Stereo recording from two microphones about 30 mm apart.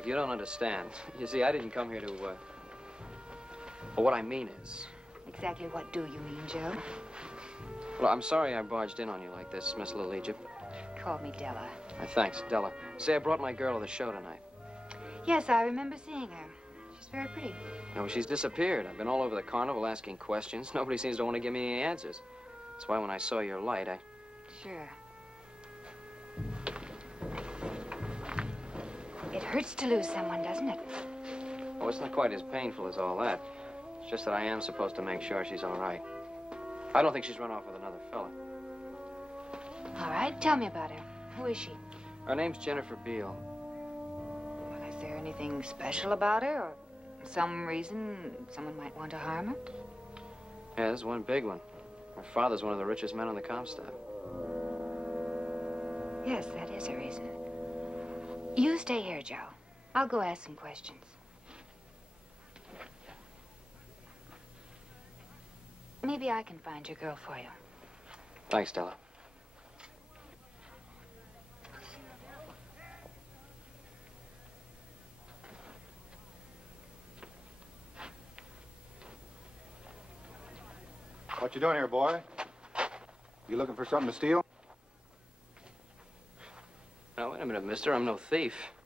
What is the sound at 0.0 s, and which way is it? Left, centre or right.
Speech, right.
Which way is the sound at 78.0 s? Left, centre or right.
Right.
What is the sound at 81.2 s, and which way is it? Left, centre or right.
Pant, right.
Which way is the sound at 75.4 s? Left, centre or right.
Right.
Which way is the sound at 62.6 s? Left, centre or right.
Right.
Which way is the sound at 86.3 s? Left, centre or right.
Right.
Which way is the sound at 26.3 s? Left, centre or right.
Right.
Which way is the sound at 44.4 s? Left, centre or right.
Right.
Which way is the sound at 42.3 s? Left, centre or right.
Right.